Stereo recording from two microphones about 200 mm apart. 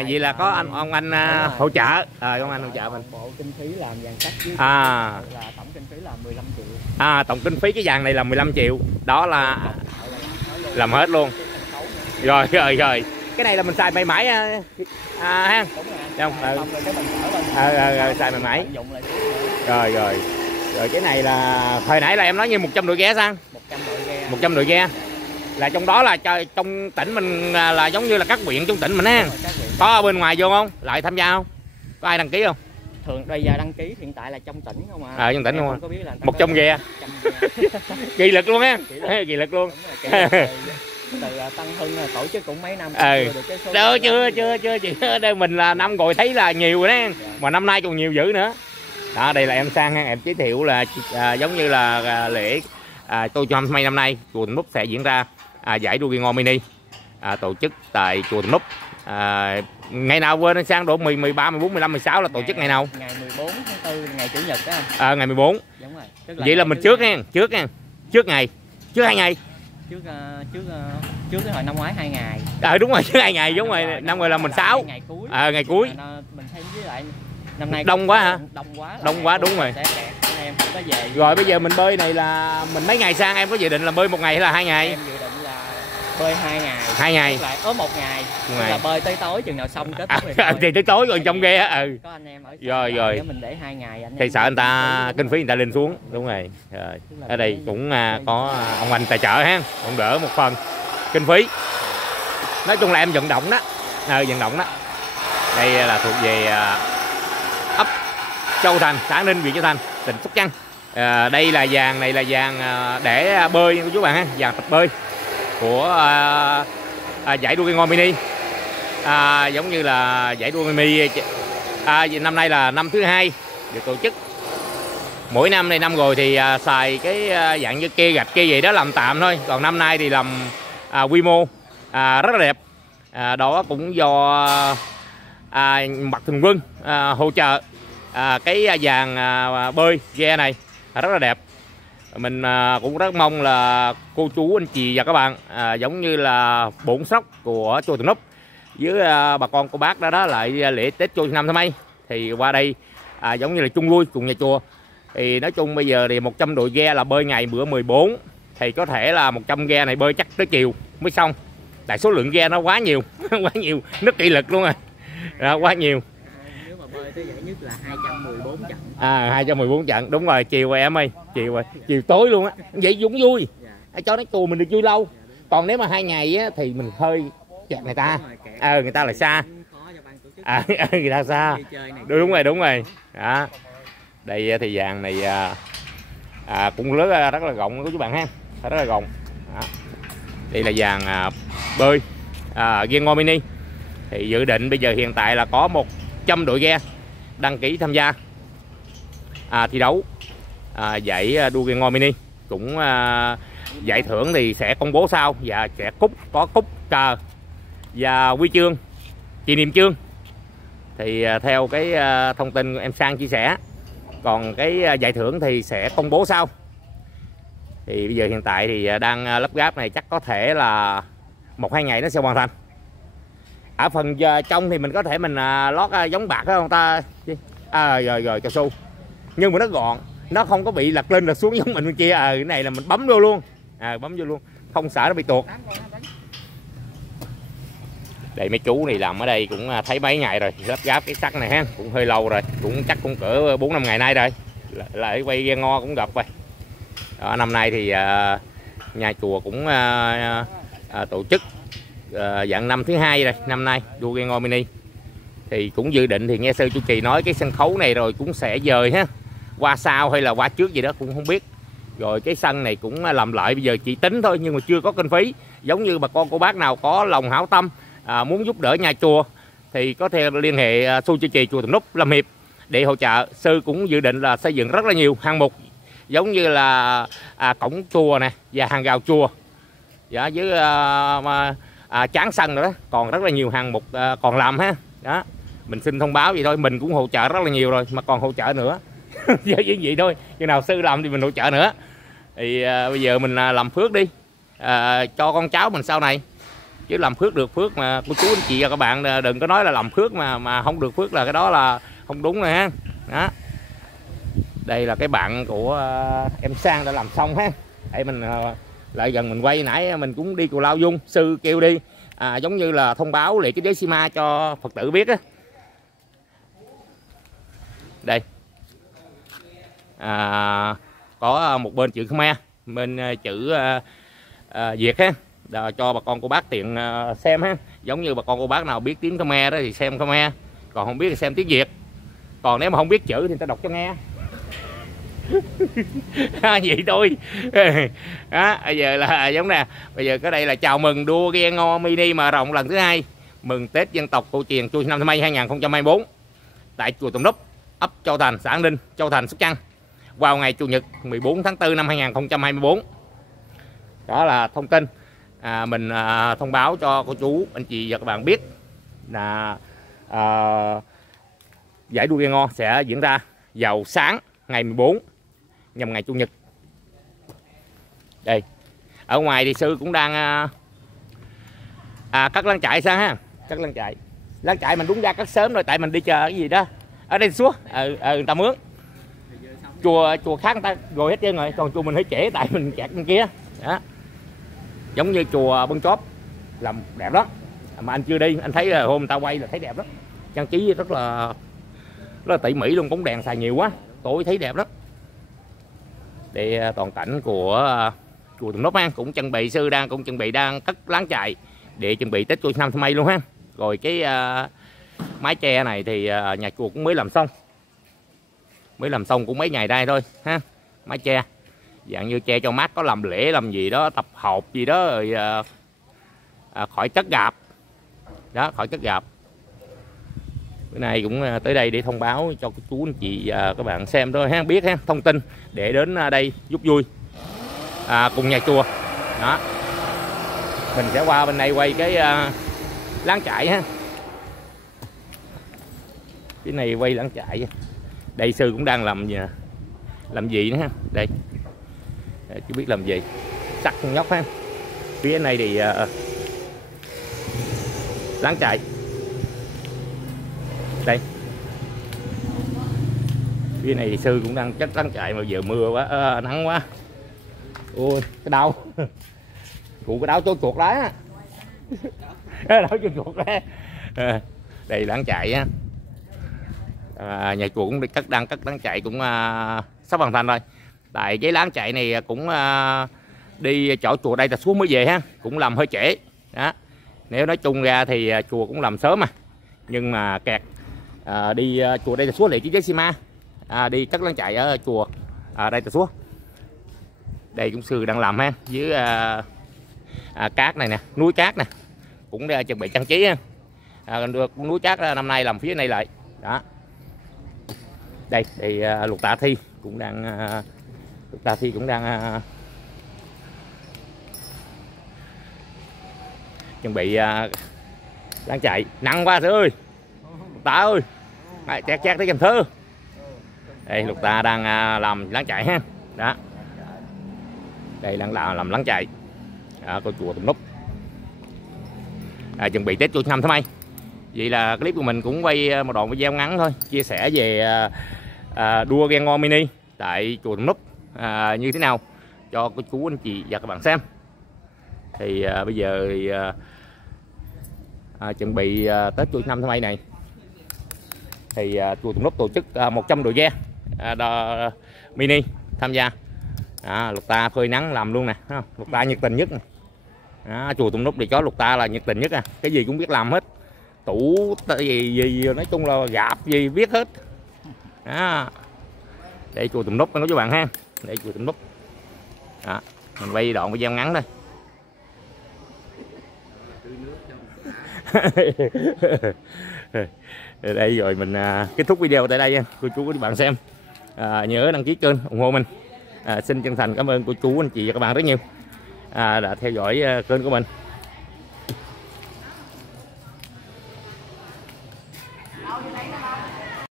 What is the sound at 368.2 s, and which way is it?
Speech, centre (ahead or behind).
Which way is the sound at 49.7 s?
15° left (ahead or behind).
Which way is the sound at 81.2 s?
15° left (ahead or behind).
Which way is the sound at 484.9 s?
10° left (ahead or behind).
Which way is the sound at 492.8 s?
Centre (ahead or behind).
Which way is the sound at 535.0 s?
5° left (ahead or behind).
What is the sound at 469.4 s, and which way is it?
Speech, centre (ahead or behind).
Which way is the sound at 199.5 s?
5° left (ahead or behind).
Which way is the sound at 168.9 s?
20° right (ahead or behind).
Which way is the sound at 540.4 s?
5° right (ahead or behind).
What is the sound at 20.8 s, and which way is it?
Speech, 15° left (ahead or behind).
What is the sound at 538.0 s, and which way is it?
Speech, 15° left (ahead or behind).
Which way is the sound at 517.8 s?
15° left (ahead or behind).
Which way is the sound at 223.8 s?
10° left (ahead or behind).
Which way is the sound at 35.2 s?
5° right (ahead or behind).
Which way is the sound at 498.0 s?
15° left (ahead or behind).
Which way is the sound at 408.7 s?
5° left (ahead or behind).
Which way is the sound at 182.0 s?
10° right (ahead or behind).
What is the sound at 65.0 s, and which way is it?
Speech, 5° left (ahead or behind).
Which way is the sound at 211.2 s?
5° left (ahead or behind).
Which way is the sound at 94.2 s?
Centre (ahead or behind).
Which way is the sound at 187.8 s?
10° right (ahead or behind).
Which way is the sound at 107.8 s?
5° left (ahead or behind).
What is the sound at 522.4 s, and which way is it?
Speech, 5° left (ahead or behind).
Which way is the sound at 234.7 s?
10° left (ahead or behind).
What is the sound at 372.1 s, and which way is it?
Speech, centre (ahead or behind).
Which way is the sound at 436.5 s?
10° left (ahead or behind).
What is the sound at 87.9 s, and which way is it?
Speech, 55° left (ahead or behind).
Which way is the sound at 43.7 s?
Centre (ahead or behind).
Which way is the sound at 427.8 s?
5° left (ahead or behind).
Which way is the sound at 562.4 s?
5° left (ahead or behind).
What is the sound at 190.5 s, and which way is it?
Speech, centre (ahead or behind).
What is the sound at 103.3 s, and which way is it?
Speech, 15° right (ahead or behind).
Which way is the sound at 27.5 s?
Centre (ahead or behind).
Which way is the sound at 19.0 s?
50° left (ahead or behind).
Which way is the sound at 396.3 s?
10° left (ahead or behind).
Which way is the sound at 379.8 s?
5° left (ahead or behind).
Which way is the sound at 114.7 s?
10° left (ahead or behind).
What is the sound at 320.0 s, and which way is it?
Speech, 5° left (ahead or behind).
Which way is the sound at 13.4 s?
15° left (ahead or behind).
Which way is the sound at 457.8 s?
20° right (ahead or behind).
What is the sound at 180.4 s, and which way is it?
Speech, 10° right (ahead or behind).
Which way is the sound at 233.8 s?
5° left (ahead or behind).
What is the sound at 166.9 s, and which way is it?
Speech, 60° right (ahead or behind).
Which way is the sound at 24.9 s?
55° left (ahead or behind).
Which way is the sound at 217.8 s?
15° left (ahead or behind).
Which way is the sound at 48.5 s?
55° left (ahead or behind).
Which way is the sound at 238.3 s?
5° left (ahead or behind).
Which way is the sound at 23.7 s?
55° left (ahead or behind).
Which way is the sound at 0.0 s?
10° right (ahead or behind).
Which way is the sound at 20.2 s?
50° left (ahead or behind).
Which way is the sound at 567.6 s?
15° left (ahead or behind).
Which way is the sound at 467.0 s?
Centre (ahead or behind).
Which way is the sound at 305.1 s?
5° right (ahead or behind).